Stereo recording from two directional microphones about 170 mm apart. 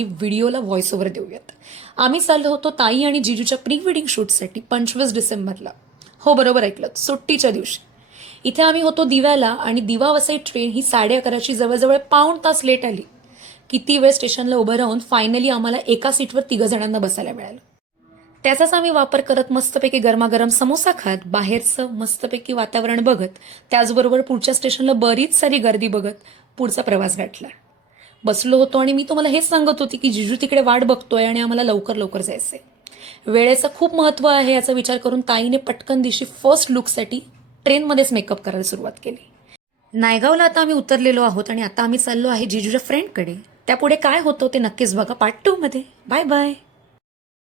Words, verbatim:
व्हिडिओला voice over देऊयात. आम्ही चाललो होतो ताई आणि जिजूच्या प्री वेडिंग शूटसाठी पंचवीस डिसेंबरला. हो बरोबर ऐकलं, सुट्टीच्या दिवशी. इथे आम्ही होतो दिव्याला आणि दिवा वसई ट्रेन ही साडे अकराची जवळजवळ पाऊण तास लेट आली. किती वेळ स्टेशनला उभं राहून फायनली आम्हाला एका सीटवर तिघ जणांना बसायला मिळालं. त्याचाच आम्ही वापर करत मस्तपैकी गरमागरम समोसा खात, बाहेरचं मस्तपैकी वातावरण बघत, त्याचबरोबर पुढच्या स्टेशनला बरीच सारी गर्दी बघत पुढचा प्रवास गाठला. बसलो होतो आणि मी तुम्हाला हेच सांगत होती की जिजू तिकडे वाट बघतोय आणि आम्हाला लवकर लवकर जायचंय. वेळेचं खूप महत्त्व आहे याचा विचार करून ताईने पटकन दिवशी फर्स्ट लुकसाठी ट्रेनमध्येच मेकअप करायला सुरुवात केली. नायगावला आता आम्ही उतरलेलो आहोत आणि आता आम्ही चाललो आहे जिजूच्या फ्रेंडकडे. त्यापुढे काय होतं ते नक्कीच बघा पार्ट टू मध्ये. Bye bye.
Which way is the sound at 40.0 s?
60° right (ahead or behind).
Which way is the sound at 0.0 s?
35° right (ahead or behind).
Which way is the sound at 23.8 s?
40° right (ahead or behind).